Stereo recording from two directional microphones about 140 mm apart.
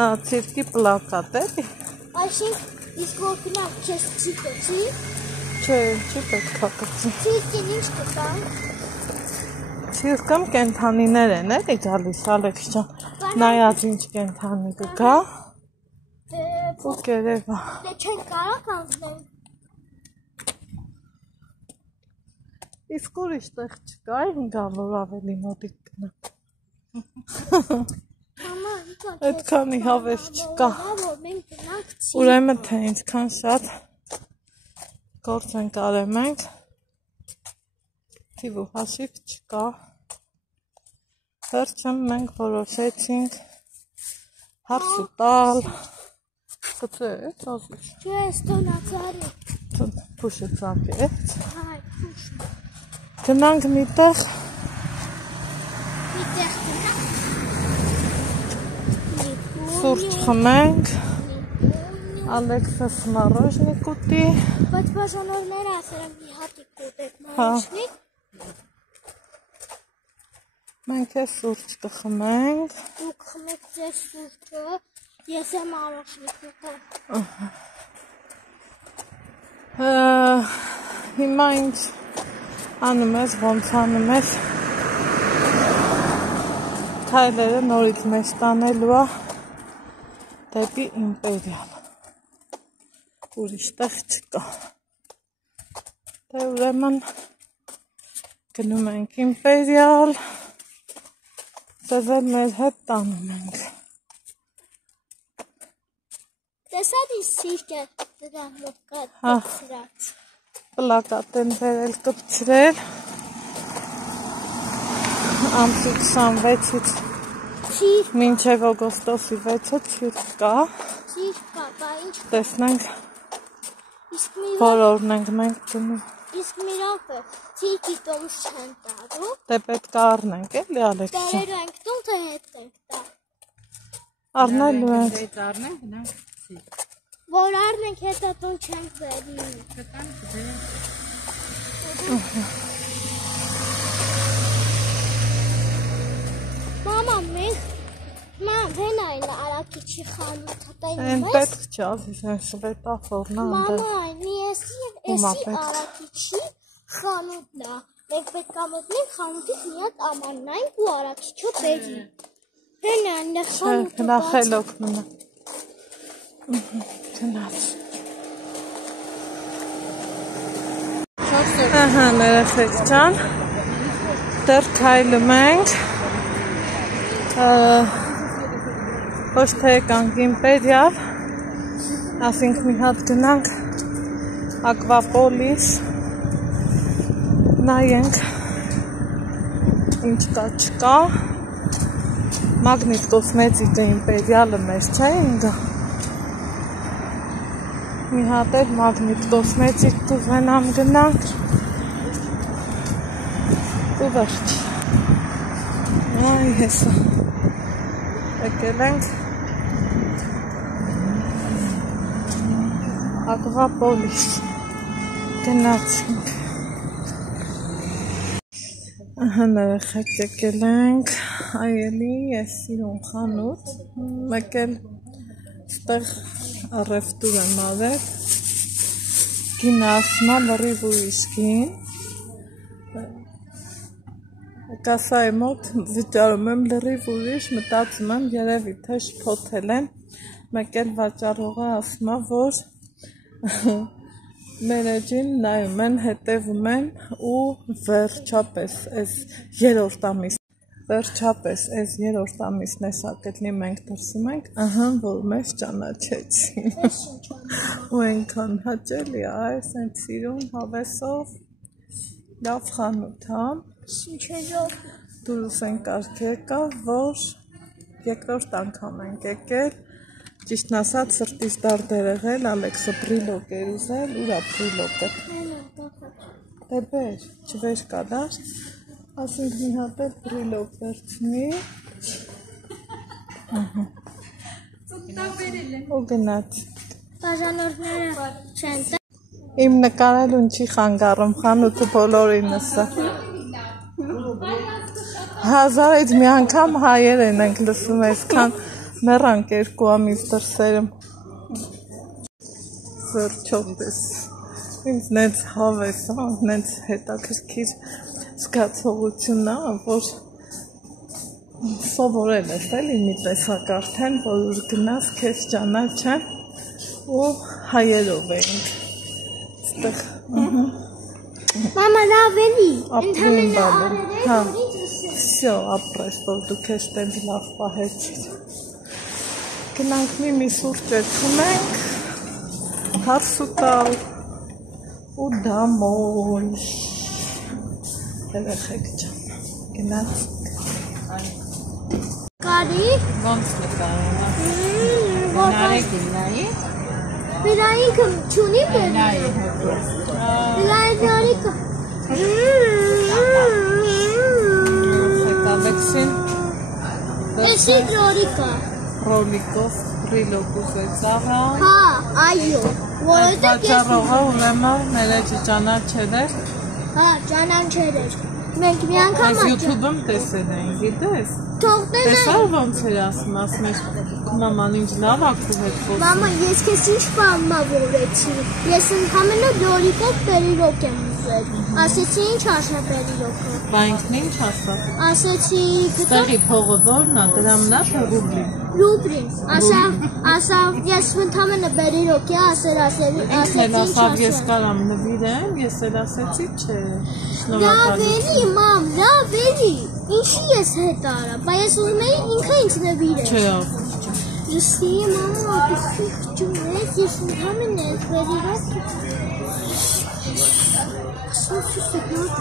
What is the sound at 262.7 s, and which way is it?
A woman's voice, 10° left (ahead or behind).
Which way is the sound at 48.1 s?
35° left (ahead or behind).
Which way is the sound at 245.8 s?
20° left (ahead or behind).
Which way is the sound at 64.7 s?
25° left (ahead or behind).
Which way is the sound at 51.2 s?
30° left (ahead or behind).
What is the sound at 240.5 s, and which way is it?
A woman's voice, 20° left (ahead or behind).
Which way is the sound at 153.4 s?
30° left (ahead or behind).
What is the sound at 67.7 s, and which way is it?
Child singing, 40° left (ahead or behind).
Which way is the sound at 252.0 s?
15° left (ahead or behind).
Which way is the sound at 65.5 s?
40° left (ahead or behind).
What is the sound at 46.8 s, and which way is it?
Speech, 25° left (ahead or behind).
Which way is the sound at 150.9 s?
Centre (ahead or behind).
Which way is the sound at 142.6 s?
80° left.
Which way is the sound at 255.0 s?
30° left (ahead or behind).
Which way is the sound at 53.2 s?
15° left (ahead or behind).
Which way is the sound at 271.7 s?
20° left (ahead or behind).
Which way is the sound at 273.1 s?
40° left (ahead or behind).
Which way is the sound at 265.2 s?
25° left (ahead or behind).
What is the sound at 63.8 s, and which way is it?
Speech, 5° left (ahead or behind).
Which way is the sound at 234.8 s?
20° left (ahead or behind).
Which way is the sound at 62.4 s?
25° left (ahead or behind).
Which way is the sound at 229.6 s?
5° right (ahead or behind).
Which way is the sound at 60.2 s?
Centre (ahead or behind).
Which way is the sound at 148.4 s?
45° left (ahead or behind).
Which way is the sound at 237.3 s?
35° left (ahead or behind).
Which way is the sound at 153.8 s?
35° left (ahead or behind).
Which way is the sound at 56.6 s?
55° left (ahead or behind).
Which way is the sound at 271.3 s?
35° left (ahead or behind).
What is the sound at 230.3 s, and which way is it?
Speech, 15° left (ahead or behind).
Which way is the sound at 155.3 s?
35° left (ahead or behind).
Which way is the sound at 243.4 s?
45° left (ahead or behind).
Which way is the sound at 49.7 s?
15° left (ahead or behind).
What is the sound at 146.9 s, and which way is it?
Music, 35° left (ahead or behind).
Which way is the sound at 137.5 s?
55° left (ahead or behind).